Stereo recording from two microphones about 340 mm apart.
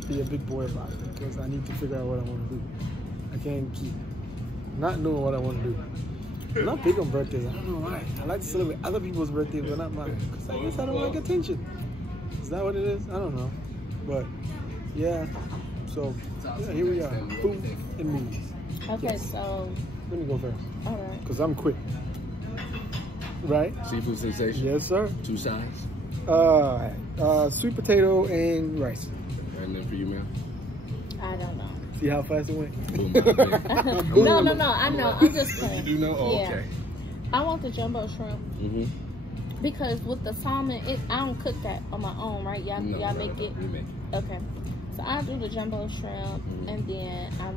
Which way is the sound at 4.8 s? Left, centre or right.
Centre.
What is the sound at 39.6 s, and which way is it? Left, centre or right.
Speech, centre.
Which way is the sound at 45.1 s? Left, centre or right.
Centre.